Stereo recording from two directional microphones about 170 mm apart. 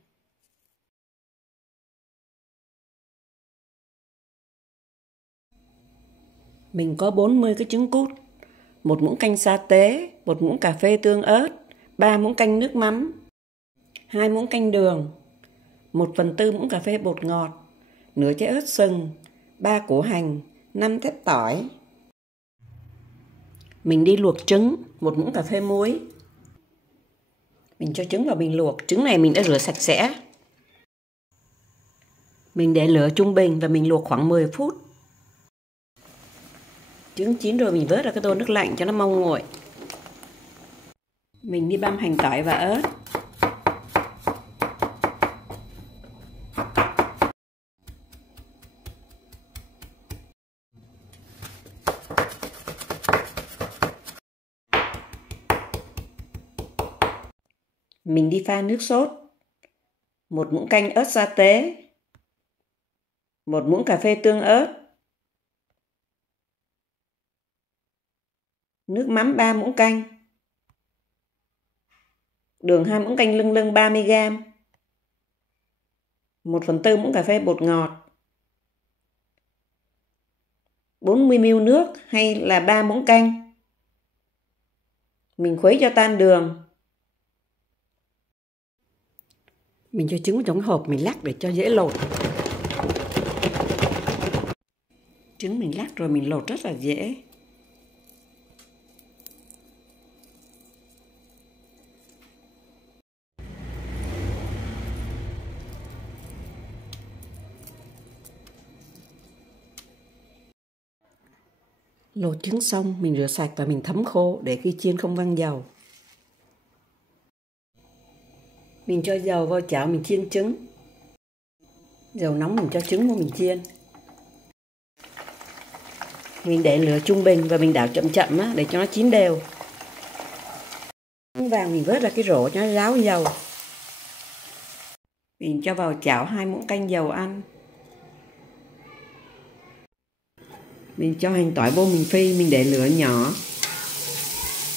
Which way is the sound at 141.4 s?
5° left (ahead or behind).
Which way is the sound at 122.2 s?
15° right (ahead or behind).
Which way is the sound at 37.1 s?
Centre (ahead or behind).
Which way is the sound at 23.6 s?
5° right (ahead or behind).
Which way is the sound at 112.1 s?
25° right (ahead or behind).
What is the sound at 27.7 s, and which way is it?
Speech, centre (ahead or behind).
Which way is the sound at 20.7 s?
40° right (ahead or behind).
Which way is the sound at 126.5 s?
5° left (ahead or behind).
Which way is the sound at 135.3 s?
5° left (ahead or behind).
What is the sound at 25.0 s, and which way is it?
Speech, 15° right (ahead or behind).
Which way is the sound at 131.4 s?
10° right (ahead or behind).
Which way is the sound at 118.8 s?
5° right (ahead or behind).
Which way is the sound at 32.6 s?
5° right (ahead or behind).